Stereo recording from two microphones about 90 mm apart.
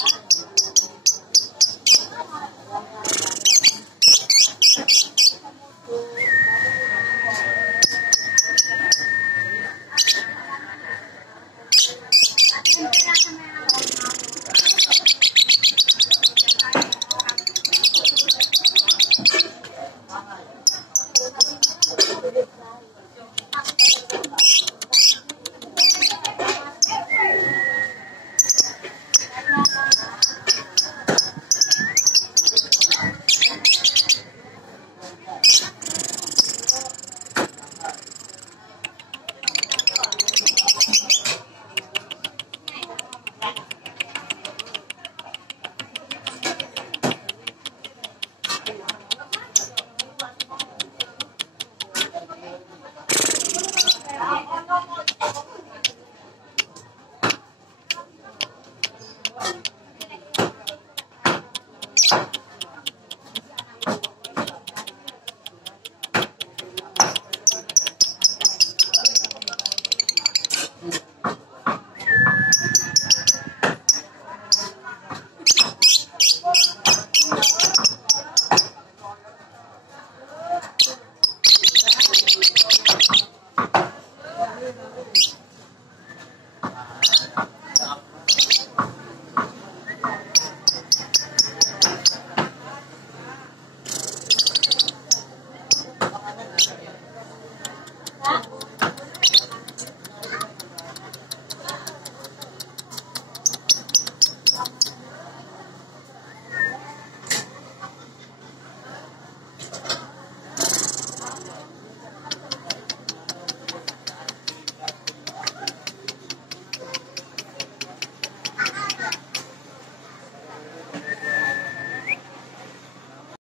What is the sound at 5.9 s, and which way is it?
Whistling, 50° right (ahead or behind).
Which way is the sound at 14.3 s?
50° right (ahead or behind).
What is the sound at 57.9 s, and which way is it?
Tick-tock, 65° right (ahead or behind).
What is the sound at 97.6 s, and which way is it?
Vehicle, 60° right (ahead or behind).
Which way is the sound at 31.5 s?
40° right (ahead or behind).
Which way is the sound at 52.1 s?
60° right (ahead or behind).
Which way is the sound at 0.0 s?
40° right (ahead or behind).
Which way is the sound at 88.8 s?
40° right (ahead or behind).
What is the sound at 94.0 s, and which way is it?
Bird, 55° right (ahead or behind).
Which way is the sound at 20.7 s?
60° right (ahead or behind).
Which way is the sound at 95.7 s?
50° right (ahead or behind).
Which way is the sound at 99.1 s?
60° right (ahead or behind).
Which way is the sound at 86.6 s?
45° right (ahead or behind).